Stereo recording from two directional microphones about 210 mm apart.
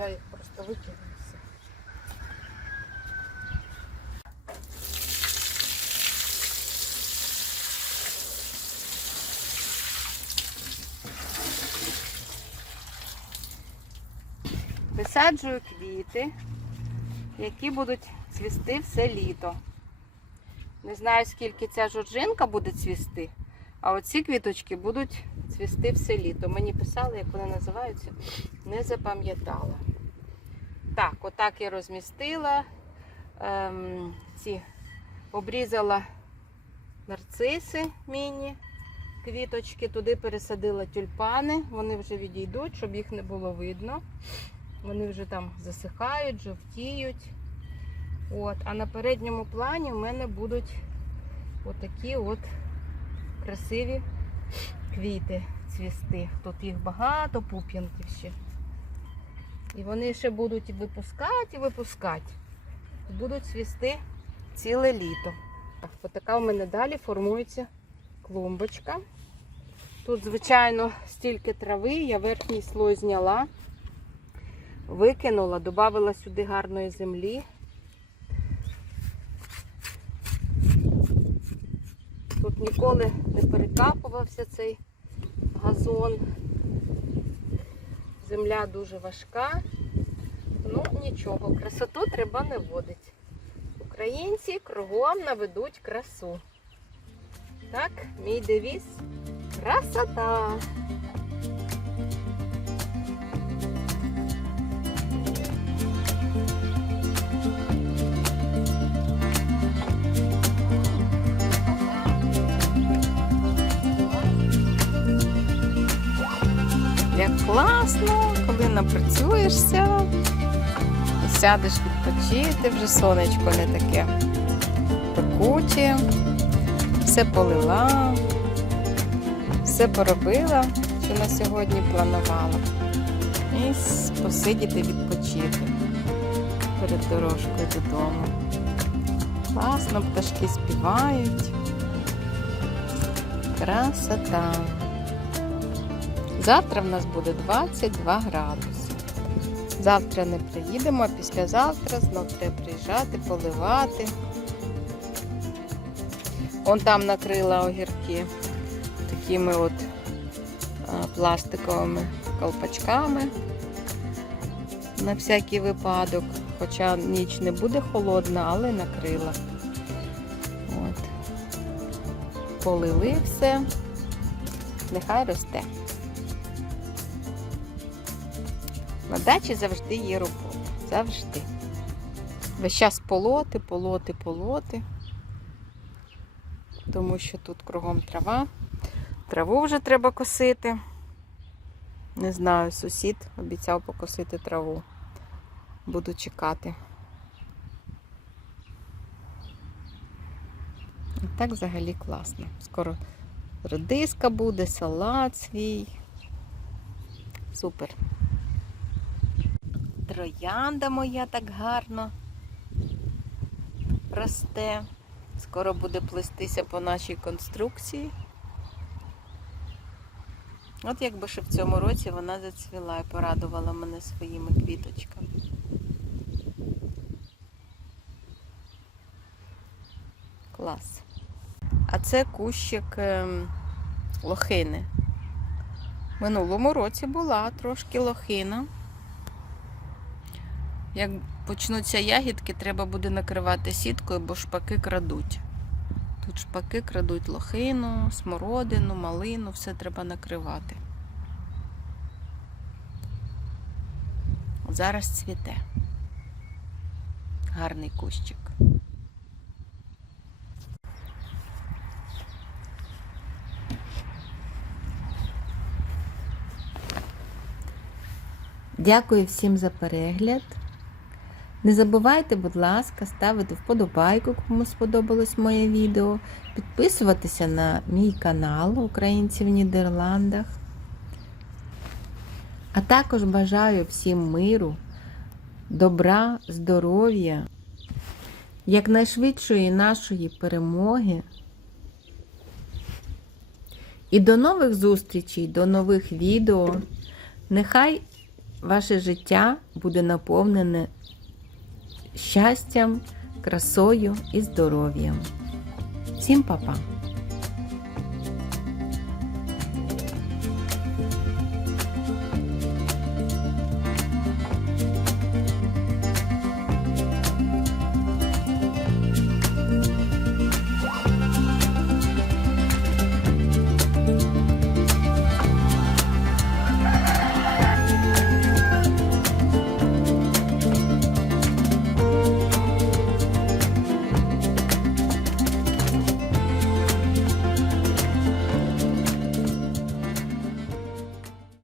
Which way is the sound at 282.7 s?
25° left (ahead or behind).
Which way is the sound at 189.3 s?
10° left (ahead or behind).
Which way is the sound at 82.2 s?
5° left (ahead or behind).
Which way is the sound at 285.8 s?
25° left (ahead or behind).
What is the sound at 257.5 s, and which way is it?
Speech, 5° left (ahead or behind).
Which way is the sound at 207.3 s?
5° left (ahead or behind).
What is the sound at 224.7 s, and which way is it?
Speech, 5° left (ahead or behind).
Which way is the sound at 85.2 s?
15° left (ahead or behind).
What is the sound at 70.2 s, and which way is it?
A woman's voice, 10° left (ahead or behind).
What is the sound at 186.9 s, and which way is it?
Speech, centre (ahead or behind).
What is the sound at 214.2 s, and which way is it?
Speech, 5° left (ahead or behind).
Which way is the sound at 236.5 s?
5° left (ahead or behind).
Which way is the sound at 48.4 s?
5° left (ahead or behind).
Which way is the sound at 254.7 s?
5° left (ahead or behind).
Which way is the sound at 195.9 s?
5° left (ahead or behind).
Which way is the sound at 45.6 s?
10° left (ahead or behind).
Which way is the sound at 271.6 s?
25° left (ahead or behind).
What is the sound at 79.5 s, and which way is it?
Wood, centre (ahead or behind).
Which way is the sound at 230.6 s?
10° left (ahead or behind).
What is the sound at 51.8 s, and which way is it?
Speech, 5° left (ahead or behind).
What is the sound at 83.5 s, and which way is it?
Speech, 15° left (ahead or behind).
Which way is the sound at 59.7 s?
5° left (ahead or behind).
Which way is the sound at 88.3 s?
5° left (ahead or behind).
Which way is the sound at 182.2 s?
Centre (ahead or behind).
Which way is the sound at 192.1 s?
10° left (ahead or behind).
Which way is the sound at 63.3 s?
10° left (ahead or behind).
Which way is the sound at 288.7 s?
30° left (ahead or behind).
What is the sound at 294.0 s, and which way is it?
Speech, 20° left (ahead or behind).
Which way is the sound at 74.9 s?
10° left (ahead or behind).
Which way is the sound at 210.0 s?
5° left (ahead or behind).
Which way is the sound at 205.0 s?
10° left (ahead or behind).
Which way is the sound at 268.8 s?
25° left (ahead or behind).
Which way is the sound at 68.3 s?
10° left (ahead or behind).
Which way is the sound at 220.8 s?
Centre (ahead or behind).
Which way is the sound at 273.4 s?
25° left (ahead or behind).